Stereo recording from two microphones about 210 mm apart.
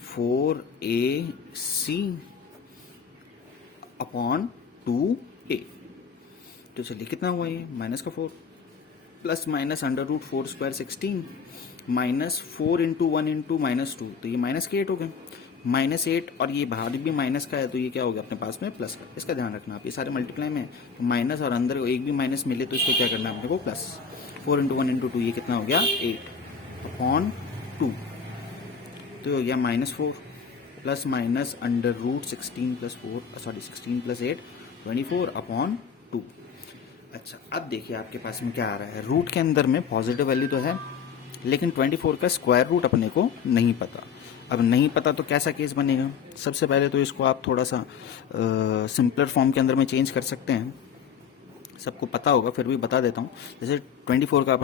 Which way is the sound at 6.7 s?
50° left (ahead or behind).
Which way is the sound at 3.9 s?
45° left (ahead or behind).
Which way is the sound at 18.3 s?
50° left (ahead or behind).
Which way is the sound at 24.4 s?
50° left (ahead or behind).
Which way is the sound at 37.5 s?
50° left (ahead or behind).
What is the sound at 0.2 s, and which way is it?
Speech, 45° left (ahead or behind).